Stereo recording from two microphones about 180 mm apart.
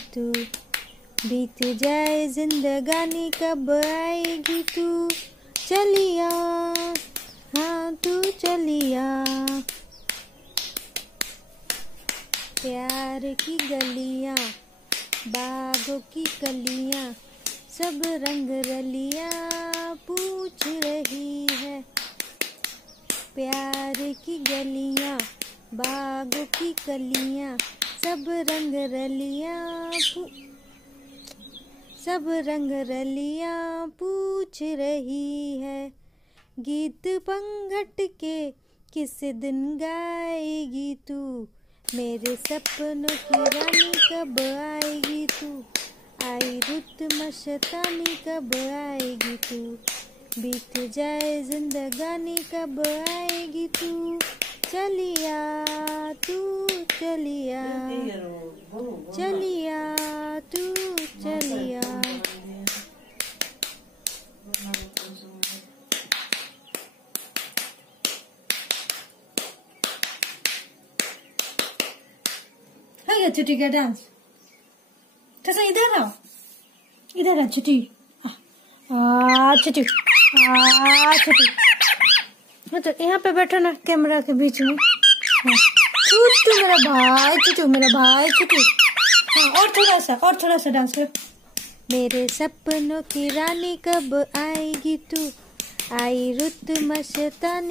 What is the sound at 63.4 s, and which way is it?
Finger snapping, 65° right (ahead or behind).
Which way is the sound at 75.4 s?
45° right (ahead or behind).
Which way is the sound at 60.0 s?
Centre (ahead or behind).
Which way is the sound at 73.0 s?
45° right (ahead or behind).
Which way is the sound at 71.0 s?
65° right (ahead or behind).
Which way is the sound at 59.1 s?
Centre (ahead or behind).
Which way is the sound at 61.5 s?
Centre (ahead or behind).